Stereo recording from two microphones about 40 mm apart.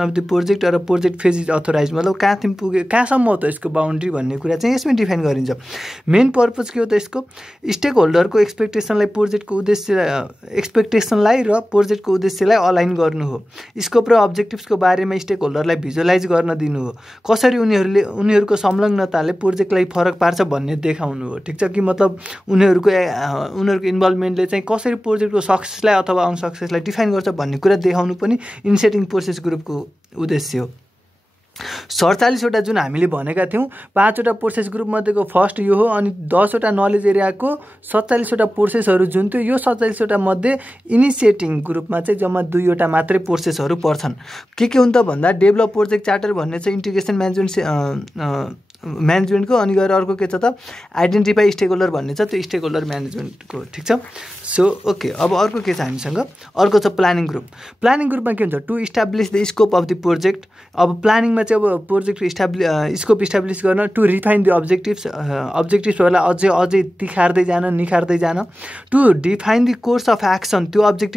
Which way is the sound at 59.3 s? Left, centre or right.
Centre.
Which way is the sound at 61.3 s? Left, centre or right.
Right.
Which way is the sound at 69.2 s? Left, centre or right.
Right.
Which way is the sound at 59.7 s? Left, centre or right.
Centre.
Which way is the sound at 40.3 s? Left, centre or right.
Right.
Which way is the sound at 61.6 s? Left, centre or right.
Right.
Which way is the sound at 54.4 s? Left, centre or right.
Right.